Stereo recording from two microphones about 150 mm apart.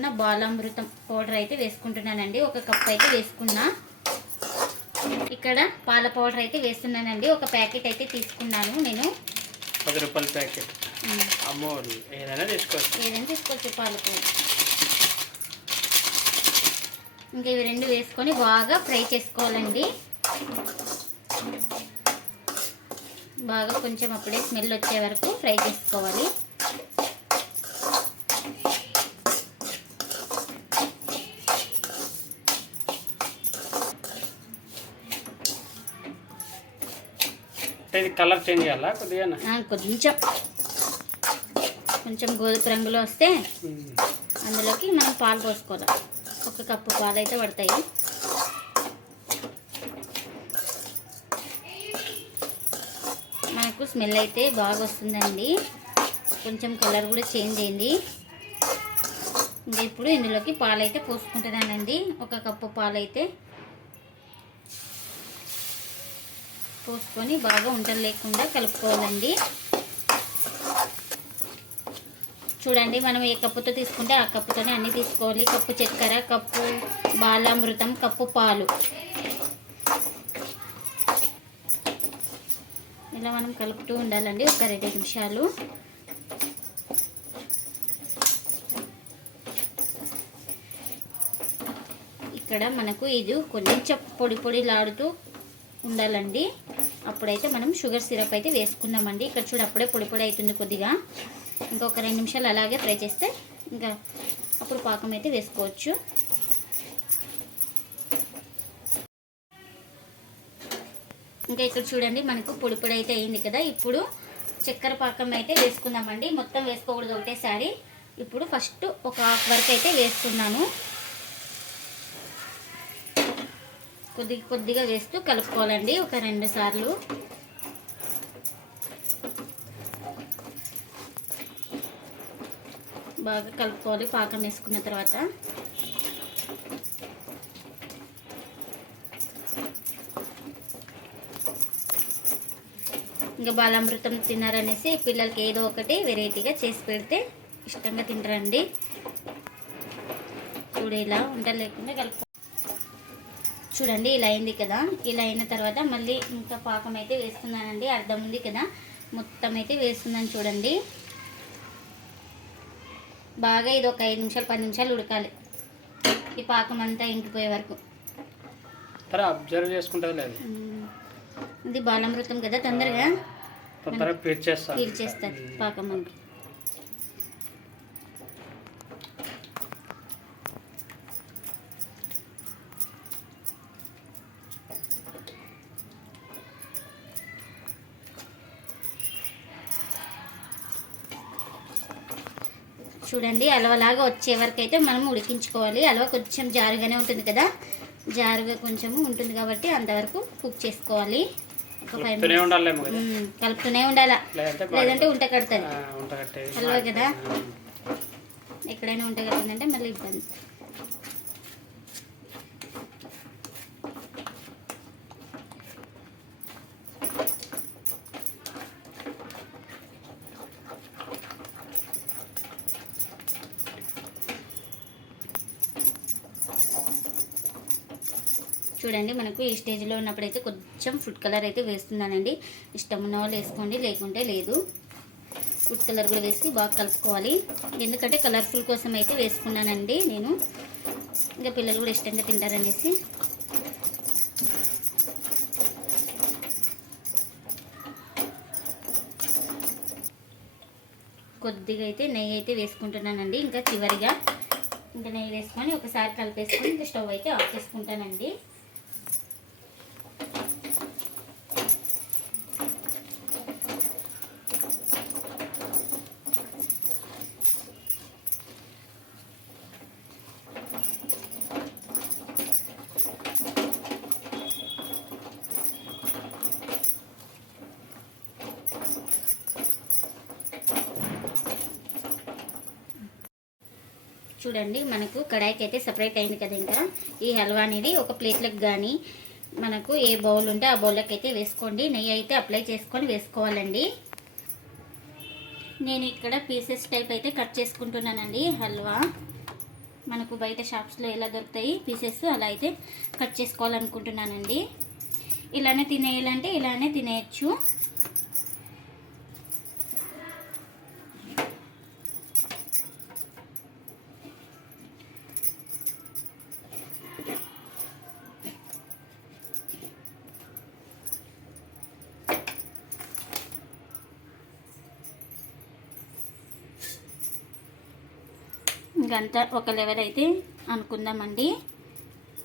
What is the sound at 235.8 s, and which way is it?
Speech, 55° left (ahead or behind).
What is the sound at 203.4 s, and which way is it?
A woman's voice, 55° left (ahead or behind).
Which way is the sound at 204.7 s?
55° left (ahead or behind).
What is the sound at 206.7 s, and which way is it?
Speech, 60° left (ahead or behind).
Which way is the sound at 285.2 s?
60° left (ahead or behind).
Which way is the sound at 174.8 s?
50° left (ahead or behind).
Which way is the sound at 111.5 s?
60° left (ahead or behind).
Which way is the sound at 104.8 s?
55° left (ahead or behind).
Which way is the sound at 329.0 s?
25° left (ahead or behind).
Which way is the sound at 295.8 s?
35° left (ahead or behind).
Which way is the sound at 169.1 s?
5° right (ahead or behind).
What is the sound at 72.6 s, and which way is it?
Speech, 50° left (ahead or behind).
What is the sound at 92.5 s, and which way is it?
Speech, 55° left (ahead or behind).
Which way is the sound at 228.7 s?
60° left (ahead or behind).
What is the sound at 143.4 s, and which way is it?
Speech, 55° left (ahead or behind).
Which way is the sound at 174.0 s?
5° right (ahead or behind).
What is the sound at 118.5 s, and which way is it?
Speech, 60° left (ahead or behind).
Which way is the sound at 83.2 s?
50° left (ahead or behind).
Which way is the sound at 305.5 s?
45° left (ahead or behind).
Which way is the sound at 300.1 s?
40° left (ahead or behind).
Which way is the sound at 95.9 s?
55° left (ahead or behind).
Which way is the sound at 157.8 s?
45° left (ahead or behind).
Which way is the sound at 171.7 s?
50° left (ahead or behind).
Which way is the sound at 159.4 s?
60° left (ahead or behind).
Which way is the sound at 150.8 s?
55° left (ahead or behind).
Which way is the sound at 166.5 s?
50° left (ahead or behind).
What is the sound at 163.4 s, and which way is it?
Speech, 60° left (ahead or behind).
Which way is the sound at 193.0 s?
50° left (ahead or behind).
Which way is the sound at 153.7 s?
50° left (ahead or behind).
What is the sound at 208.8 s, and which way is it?
Speech, 60° left (ahead or behind).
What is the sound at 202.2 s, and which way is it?
Speech, centre (ahead or behind).